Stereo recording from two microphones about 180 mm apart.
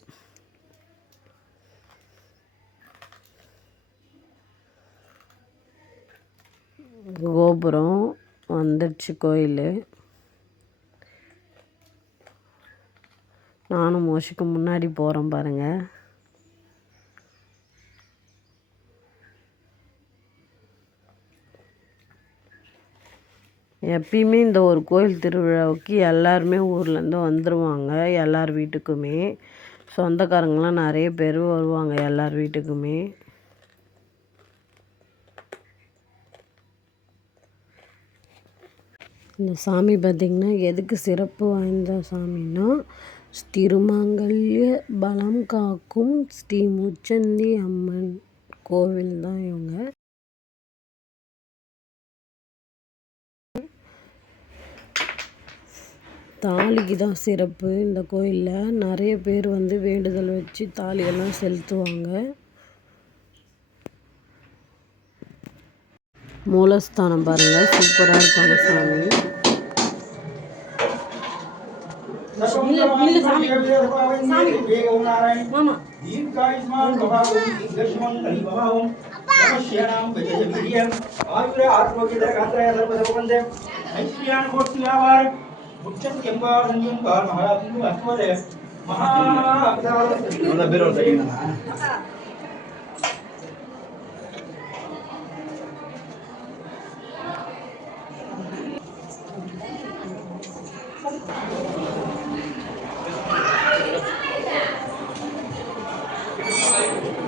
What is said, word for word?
கோபுரம் வந்துடுச்சு கோயில். நானும் மோஷுக்கு முன்னாடி போகிறேன் பாருங்கள். எப்பயுமே இந்த ஒரு கோயில் திருவிழாவுக்கு எல்லாருமே ஊர்லேருந்து வந்துடுவாங்க. எல்லார் வீட்டுக்குமே சொந்தக்காரங்களாம் நிறைய பேர் வருவாங்க எல்லார் வீட்டுக்குமே. இந்த சாமி பார்த்திங்கன்னா எதுக்கு சிறப்பு வாய்ந்த சாமின்னா, திருமாங்கல்ய பலம் காக்கும் ஸ்ரீ முச்சந்தி அம்மன் கோவில் தான் இவங்க. தாலிக்கு தான் சிறப்பு இந்த கோயிலில். நிறைய பேர் வந்து வேண்டுதல் வச்சு தாலியெல்லாம் செலுத்துவாங்க. மூலஸ்தானம் பாருங்கள், சூப்பராக இருக்காங்க சாமி.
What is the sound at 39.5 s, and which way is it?
A woman's voice, 25° left (ahead or behind).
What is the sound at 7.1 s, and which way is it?
Speech, 15° left (ahead or behind).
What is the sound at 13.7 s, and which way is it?
Speech, 10° left (ahead or behind).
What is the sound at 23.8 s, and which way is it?
Speech, 10° left (ahead or behind).